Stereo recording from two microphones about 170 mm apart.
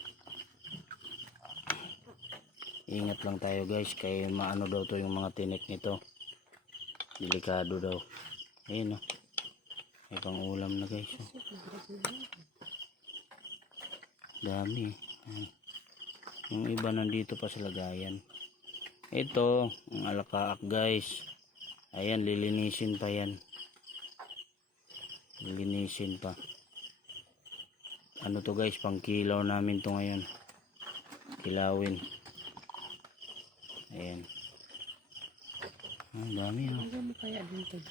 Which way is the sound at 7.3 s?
35° left (ahead or behind).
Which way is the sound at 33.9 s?
45° left (ahead or behind).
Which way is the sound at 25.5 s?
45° left (ahead or behind).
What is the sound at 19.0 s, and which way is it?
Speech, 45° left (ahead or behind).